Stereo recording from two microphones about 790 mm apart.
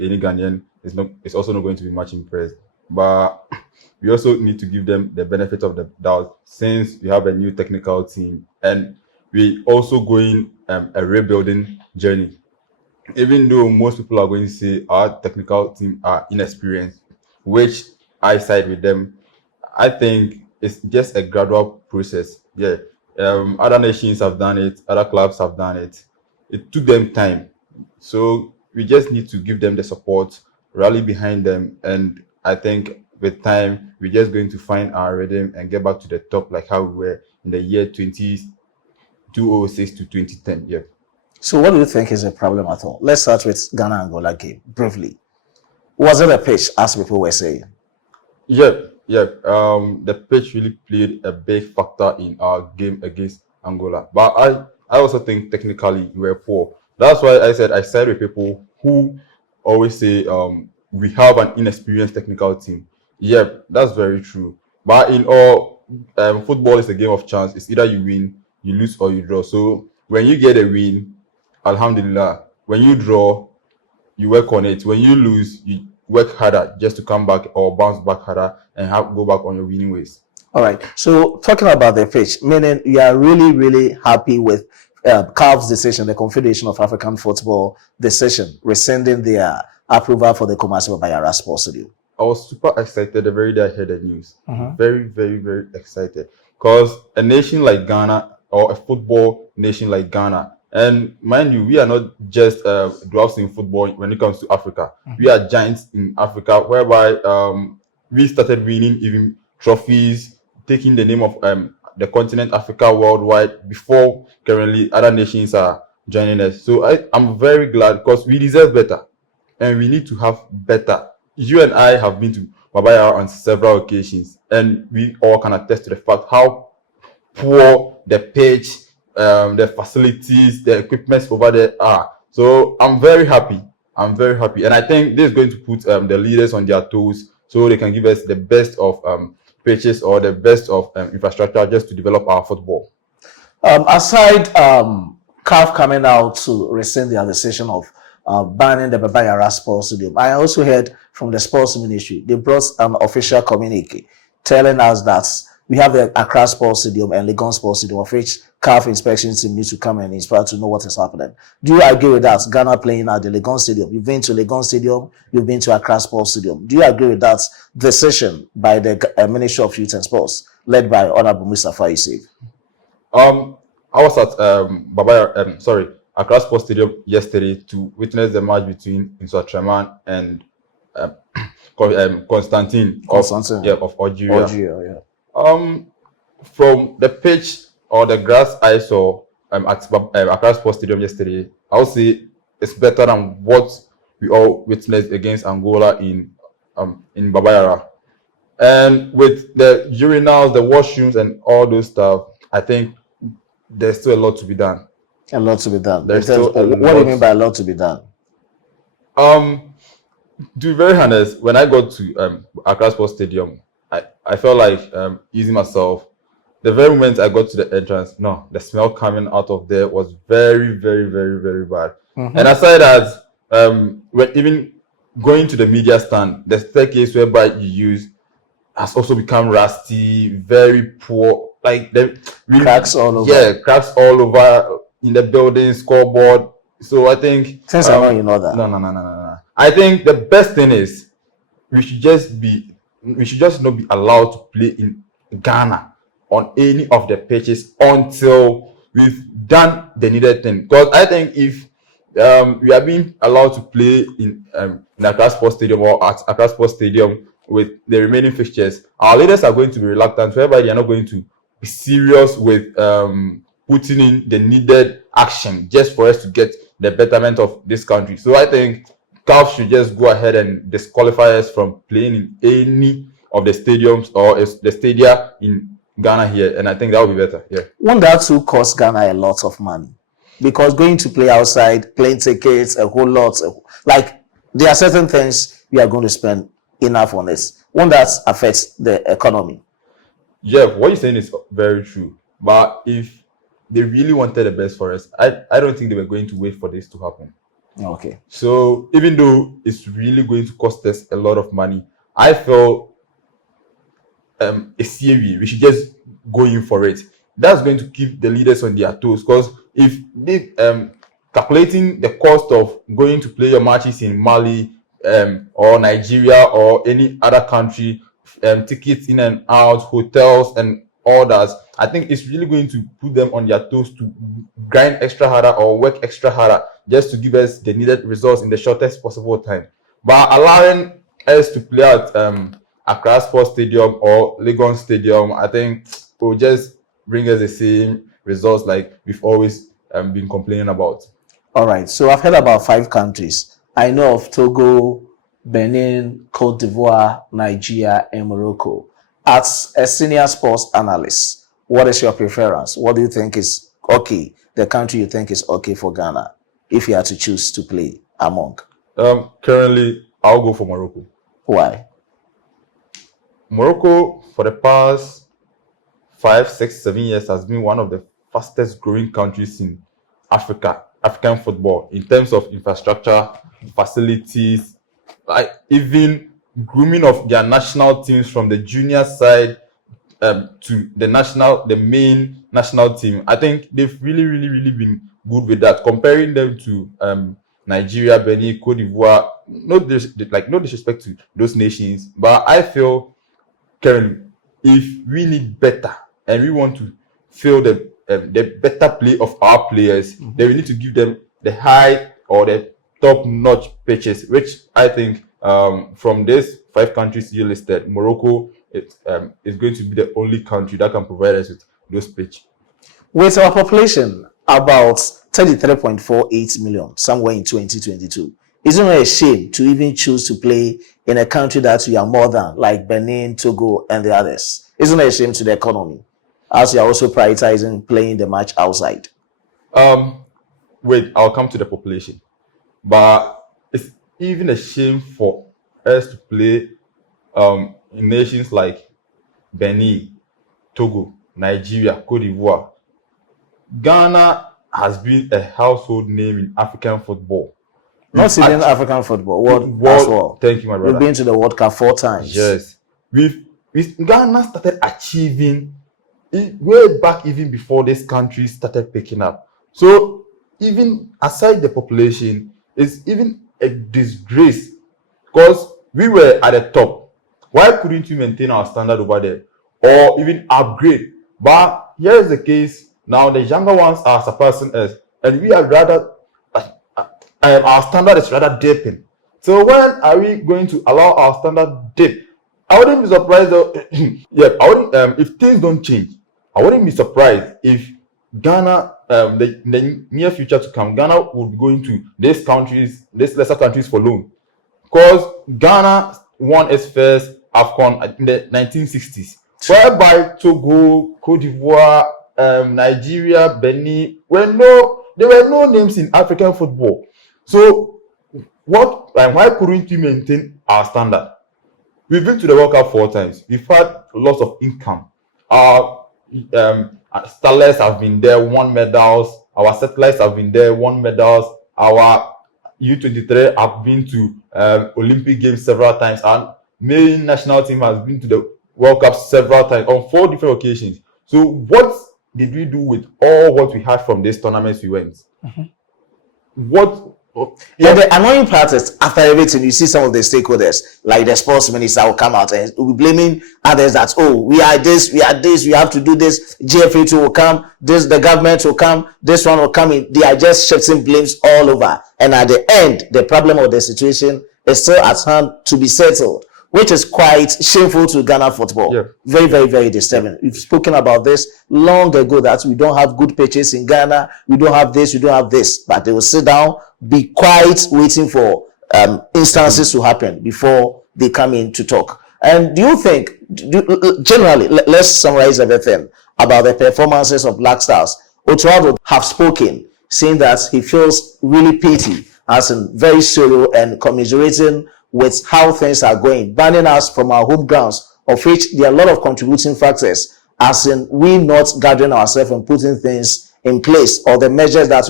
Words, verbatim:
any Ghanaian is not is also not going to be much impressed. But we also need to give them the benefit of the doubt, since we have a new technical team and we also going um, a rebuilding journey. Even though most people are going to say our technical team are inexperienced, which I side with them, I think it's just a gradual process. Yeah, um, other nations have done it, other clubs have done it. It took them time, so we just need to give them the support, rally behind them, and I think with time we're just going to find our rhythm and get back to the top like how we were in the year two thousand six to twenty ten. Yeah. So what do you think is the problem at all? Let's start with Ghana Angola game briefly. Was it a pitch, as people were saying? Yeah, yeah. Um, the pitch really played a big factor in our game against Angola. But I, I also think technically we were poor. That's why I said I side with people who always say um we have an inexperienced technical team. Yeah, that's very true. But in all, um, football is a game of chance. It's either you win, you lose, or you draw. So when you get a win, alhamdulillah. When you draw, you work on it. When you lose, you work harder just to come back or bounce back harder and have go back on your winning ways. All right. So talking about the pitch, meaning you are really, really happy with uh, C A F's decision, the Confederation of African Football decision, rescinding their approval for the Kumasi Bayara Sports Stadium. I was super excited the very day I heard the news. Mm-hmm. Very, very, very excited. Because a nation like Ghana, or a football nation like Ghana, and mind you, we are not just uh, dwarfs in football when it comes to Africa. Mm-hmm. We are giants in Africa, whereby um, we started winning even trophies, taking the name of um, the continent Africa worldwide before currently other nations are joining us. So I, I'm very glad, because we deserve better and we need to have better. You and I have been to Mabaya on several occasions, and we all can attest to the fact how poor the pitch, um, the facilities, the equipments over there are. So I'm very happy. I'm very happy, and I think this is going to put um, the leaders on their toes, so they can give us the best of um, pitches or the best of um, infrastructure just to develop our football. Um, aside um, C A F coming out to rescind their decision of Uh, banning the Bayara Sports Stadium, I also heard from the Sports Ministry, they brought an official communique telling us that we have the Accra Sports Stadium and Legon Sports Stadium, of which C A F inspection team needs to come and inspect to know what is happening. Do you agree with that? Ghana playing at the Legon Stadium. You've been to Legon Stadium. You've been to Accra Sports Stadium. Do you agree with that decision by the uh, Ministry of Youth and Sports, led by Honorable Mustafa Yusuf? Um, I was at um, Baba, um, sorry, Accra Sports Stadium yesterday to witness the match between Insuatreman and um, um, Constantine, Constantine of, yeah, of Algeria. Algeria, yeah. Um, from the pitch or the grass I saw um, at um, Accra Sports Stadium yesterday, I would say it's better than what we all witnessed against Angola in um, in Babayara. And with the urinals, the washrooms, and all those stuff, I think there's still a lot to be done. A lot to be done. There's still a what lot. do you mean by a lot to be done? Um, to be very honest, when I got to um, Accra Sports Stadium, I, I felt like um, easing myself. The very moment I got to the entrance, no, the smell coming out of there was very, very, very, very bad. Mm-hmm. And aside that, um, when even going to the media stand, the staircase whereby you use has also become rusty, very poor. Like the really, cracks all over. Yeah, cracks all over in the building, scoreboard. So I think since um, I know you know that. No, no, no, no, no, no. I think the best thing is we should just be we should just not be allowed to play in Ghana on any of the pitches until we've done the needed thing. Because I think if um we are being allowed to play in um in Accra Sports Stadium or at Accra Sports Stadium with the remaining fixtures, our leaders are going to be reluctant, whereby they are not going to be serious with um putting in the needed action just for us to get the betterment of this country. So I think C A F should just go ahead and disqualify us from playing in any of the stadiums or the stadia in Ghana here, and I think that would be better. Yeah. Won't that too cost Ghana a lot of money? Because going to play outside, plane tickets, a whole lot, like there are certain things we are going to spend enough on this. Won't that affect the economy? Yeah, what you're saying is very true. But if they really wanted the best for us, I, I don't think they were going to wait for this to happen. Okay. So even though it's really going to cost us a lot of money, I feel um a C A V. We should just go in for it. That's going to keep the leaders on their toes, because if they um calculating the cost of going to play your matches in Mali um or Nigeria or any other country, um tickets in and out, hotels and all that, I think it's really going to put them on their toes to grind extra harder or work extra harder just to give us the needed results in the shortest possible time. But allowing us to play at um Accra Sports Stadium or Legon Stadium, I think will just bring us the same results like we've always um, been complaining about. All right, so I've heard about five countries. I know of Togo, Benin, Cote d'Ivoire, Nigeria, and Morocco. As a senior sports analyst, what is your preference? What do you think is okay? The country you think is okay for Ghana if you had to choose to play among? Um, currently, I'll go for Morocco. Why? Morocco, for the past five, six, seven years, has been one of the fastest growing countries in Africa, African football, in terms of infrastructure, facilities, like even grooming of their national teams from the junior side um, to the national, the main national team. I think they've really, really, really been good with that. Comparing them to um, Nigeria, Benin, Cote d'Ivoire, no, dis- like no disrespect to those nations, but I feel, Karen, if we need better and we want to feel the um, the better play of our players, mm-hmm. then we need to give them the high or the top-notch pitches, which I think um, from these five countries you listed, Morocco it, um, is going to be the only country that can provide us with those pitch. With our population about thirty-three point four eight million somewhere in twenty twenty-two, isn't it a shame to even choose to play in a country that we are more than, like Benin, Togo, and the others? Isn't it a shame to the economy, as you are also prioritizing playing the match outside? Um, wait, I'll come to the population. But it's even a shame for us to play um, in nations like Benin, Togo, Nigeria, Cote d'Ivoire. Ghana has been a household name in African football. Not even African football, world, world well. Thank you, my brother. We've been to the World Cup four times. Yes. We've, we've Ghana started achieving it way back even before this country started picking up. So even aside the population, it's even a disgrace because we were at the top. Why couldn't we maintain our standard over there or even upgrade? But here is the case now: the younger ones are surpassing us, and we are rather uh, uh, our standard is rather dipping. So when are we going to allow our standard dip? I wouldn't be surprised though. yeah, I wouldn't, um, if things don't change. I wouldn't be surprised if Ghana, um, the, the near future to come, Ghana would be going to these countries, these lesser countries for loan. Because Ghana won its first AFCON in the nineteen sixties, whereby Togo, Cote d'Ivoire, um, Nigeria, Benin were no, there were no names in African football. So, what and why couldn't we maintain our standard? We've been to the World Cup four times. We've had lots of income. Our um, starlets have been there, won medals. Our satellites have been there, won medals. Our U twenty-three have been to um, Olympic Games several times. Our main national team has been to the World Cup several times on four different occasions. So what did we do with all what we had from these tournaments we went? Mm-hmm. What? Yeah, the annoying part is after everything, you see some of the stakeholders, like the sports minister, will come out and will be blaming others that, oh, we are this, we are this, we have to do this. G F A two will come, this, the government will come, this one will come in. They are just shifting blames all over. And at the end, the problem of the situation is still at hand to be settled, which is quite shameful to Ghana football. Yeah. Very, very, very disturbing. We've spoken about this long ago that we don't have good pitches in Ghana. We don't have this, we don't have this. But they will sit down, be quiet, waiting for um, instances to happen before they come in to talk. And do you think, do, generally, let's summarize everything about the performances of Black Stars. Otuado have spoken, saying that he feels really pity, as in very sorrow and commiserating with how things are going, banning us from our home grounds, of which there are a lot of contributing factors, as in we not gathering ourselves and putting things in place, or the measures that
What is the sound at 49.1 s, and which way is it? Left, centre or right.
Speech, right.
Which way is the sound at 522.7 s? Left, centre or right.
Right.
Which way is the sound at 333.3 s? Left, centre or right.
Right.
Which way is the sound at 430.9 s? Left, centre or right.
Right.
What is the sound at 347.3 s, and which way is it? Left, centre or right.
Speech, left.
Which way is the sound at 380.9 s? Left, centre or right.
Right.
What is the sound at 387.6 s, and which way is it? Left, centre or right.
Speech, right.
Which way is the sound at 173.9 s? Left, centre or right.
Right.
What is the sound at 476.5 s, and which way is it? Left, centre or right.
Speech, right.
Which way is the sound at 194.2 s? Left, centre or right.
Right.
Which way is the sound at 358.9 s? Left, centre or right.
Right.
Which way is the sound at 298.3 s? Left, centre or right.
Right.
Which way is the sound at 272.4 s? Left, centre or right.
Right.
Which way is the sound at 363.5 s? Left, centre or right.
Right.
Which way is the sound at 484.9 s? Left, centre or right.
Right.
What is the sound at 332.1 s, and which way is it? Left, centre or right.
Speech, right.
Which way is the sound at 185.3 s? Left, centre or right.
Right.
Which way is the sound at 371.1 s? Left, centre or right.
Right.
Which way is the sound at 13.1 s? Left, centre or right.
Right.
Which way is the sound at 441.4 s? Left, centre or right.
Right.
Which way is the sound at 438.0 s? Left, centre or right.
Right.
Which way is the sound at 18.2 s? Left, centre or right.
Right.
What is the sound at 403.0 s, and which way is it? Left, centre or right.
Speech, right.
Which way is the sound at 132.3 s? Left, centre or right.
Right.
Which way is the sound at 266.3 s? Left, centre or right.
Right.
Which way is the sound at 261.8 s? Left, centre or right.
Right.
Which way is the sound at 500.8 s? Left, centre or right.
Right.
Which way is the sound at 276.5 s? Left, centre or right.
Right.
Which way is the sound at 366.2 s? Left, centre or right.
Right.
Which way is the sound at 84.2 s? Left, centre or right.
Left.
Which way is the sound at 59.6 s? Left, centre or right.
Right.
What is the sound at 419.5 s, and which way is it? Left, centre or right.
Speech, left.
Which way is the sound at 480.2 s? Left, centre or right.
Right.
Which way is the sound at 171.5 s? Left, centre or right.
Left.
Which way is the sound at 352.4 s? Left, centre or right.
Left.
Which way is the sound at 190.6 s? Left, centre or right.
Right.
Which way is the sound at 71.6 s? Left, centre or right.
Right.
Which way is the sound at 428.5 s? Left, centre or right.
Left.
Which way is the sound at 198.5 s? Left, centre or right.
Right.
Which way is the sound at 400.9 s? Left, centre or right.
Right.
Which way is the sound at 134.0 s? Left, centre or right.
Right.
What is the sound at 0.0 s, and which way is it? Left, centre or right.
Speech, right.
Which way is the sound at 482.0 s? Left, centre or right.
Right.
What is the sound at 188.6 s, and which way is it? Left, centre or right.
Speech, right.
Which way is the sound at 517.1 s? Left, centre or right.
Right.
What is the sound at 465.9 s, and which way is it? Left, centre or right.
A man's voice, right.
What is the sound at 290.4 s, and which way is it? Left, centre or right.
Speech, right.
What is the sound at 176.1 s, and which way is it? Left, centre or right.
Speech, right.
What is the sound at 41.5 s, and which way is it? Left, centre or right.
Speech, left.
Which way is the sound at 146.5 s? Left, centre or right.
Left.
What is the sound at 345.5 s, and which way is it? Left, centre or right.
Speech, left.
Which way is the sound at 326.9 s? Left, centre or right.
Right.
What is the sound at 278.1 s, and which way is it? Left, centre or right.
Speech, left.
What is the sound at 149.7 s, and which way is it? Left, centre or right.
Speech, left.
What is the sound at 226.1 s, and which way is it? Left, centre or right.
Speech, right.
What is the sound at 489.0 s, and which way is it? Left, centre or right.
Speech, right.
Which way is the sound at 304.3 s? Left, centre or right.
Right.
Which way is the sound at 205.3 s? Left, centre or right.
Left.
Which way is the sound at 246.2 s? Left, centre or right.
Right.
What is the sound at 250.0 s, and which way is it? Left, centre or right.
Speech, right.